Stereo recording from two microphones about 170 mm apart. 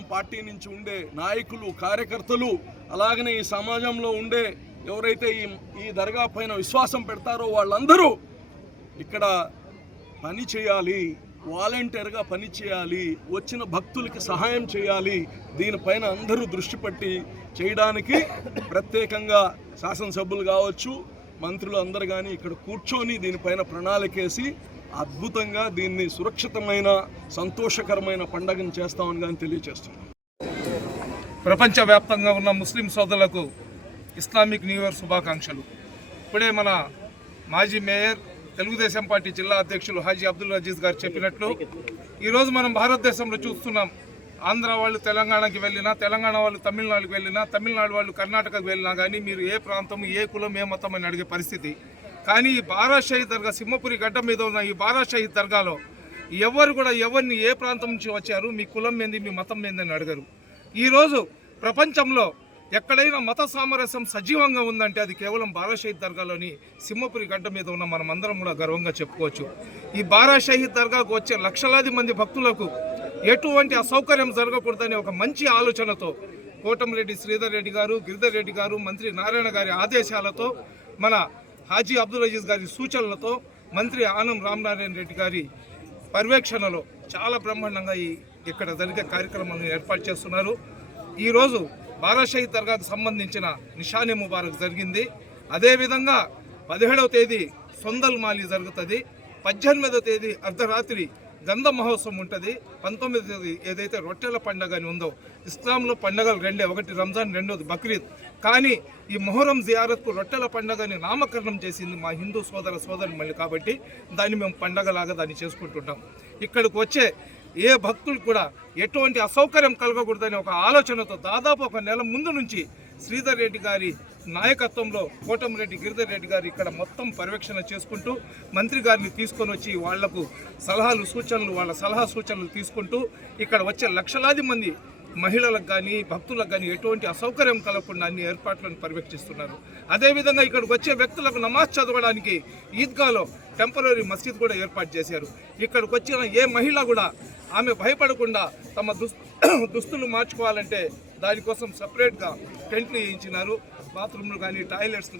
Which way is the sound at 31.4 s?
15° right (ahead or behind).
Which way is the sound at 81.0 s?
10° right (ahead or behind).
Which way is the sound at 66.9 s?
15° right (ahead or behind).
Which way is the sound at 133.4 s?
15° right (ahead or behind).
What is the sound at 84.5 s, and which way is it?
Speech, 15° right (ahead or behind).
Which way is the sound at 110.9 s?
15° right (ahead or behind).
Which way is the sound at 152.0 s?
15° right (ahead or behind).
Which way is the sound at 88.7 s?
15° right (ahead or behind).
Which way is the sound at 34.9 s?
15° right (ahead or behind).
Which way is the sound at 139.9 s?
15° right (ahead or behind).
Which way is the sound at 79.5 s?
15° right (ahead or behind).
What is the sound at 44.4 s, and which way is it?
Speech, 15° right (ahead or behind).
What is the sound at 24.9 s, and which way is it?
A man's voice, 20° right (ahead or behind).